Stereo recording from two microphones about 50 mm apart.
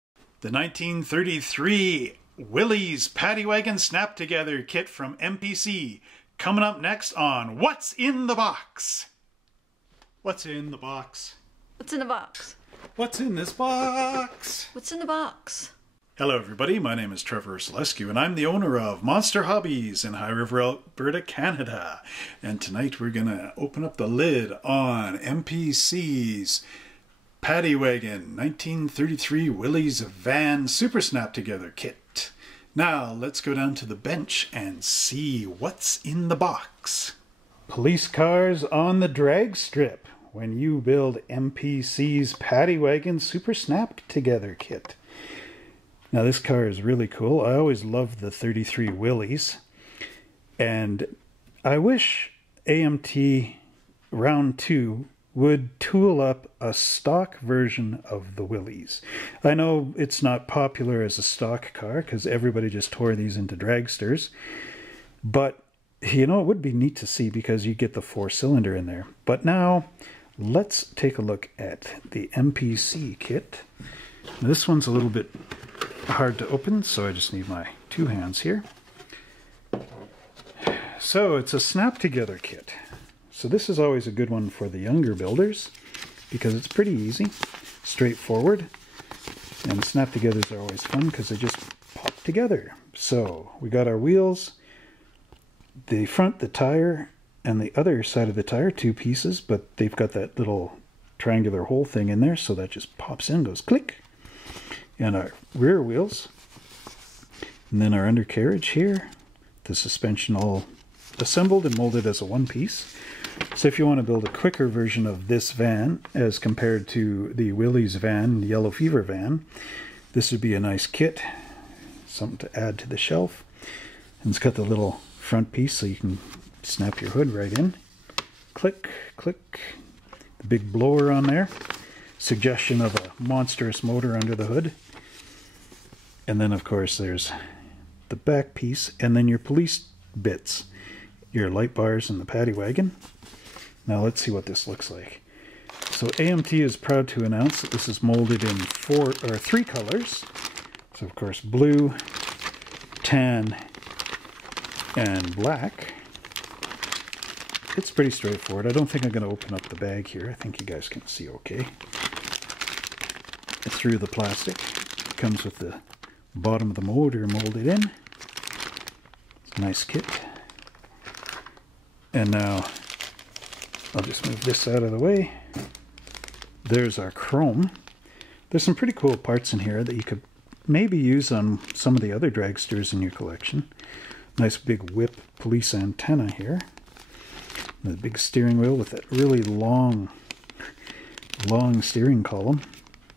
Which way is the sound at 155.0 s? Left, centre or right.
Left.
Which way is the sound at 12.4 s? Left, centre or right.
Centre.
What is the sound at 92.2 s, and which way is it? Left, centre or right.
Speech, left.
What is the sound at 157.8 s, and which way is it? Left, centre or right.
Speech, left.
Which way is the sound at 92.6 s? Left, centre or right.
Left.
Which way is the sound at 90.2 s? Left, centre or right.
Centre.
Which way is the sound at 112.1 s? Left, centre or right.
Left.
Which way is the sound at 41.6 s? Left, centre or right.
Left.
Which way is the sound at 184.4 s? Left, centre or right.
Left.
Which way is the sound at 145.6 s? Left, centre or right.
Centre.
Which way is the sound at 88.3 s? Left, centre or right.
Centre.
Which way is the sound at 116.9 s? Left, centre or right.
Left.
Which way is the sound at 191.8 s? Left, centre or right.
Left.